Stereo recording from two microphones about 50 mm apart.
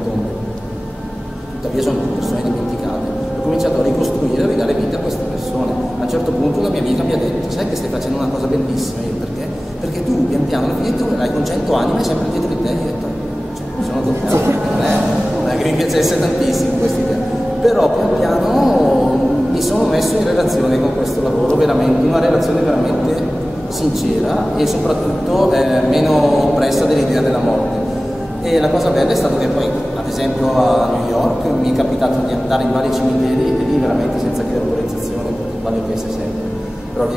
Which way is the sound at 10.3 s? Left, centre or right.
Centre.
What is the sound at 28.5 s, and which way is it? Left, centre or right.
A man's voice, centre.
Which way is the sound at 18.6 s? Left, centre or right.
Centre.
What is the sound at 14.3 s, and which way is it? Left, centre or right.
Speech, right.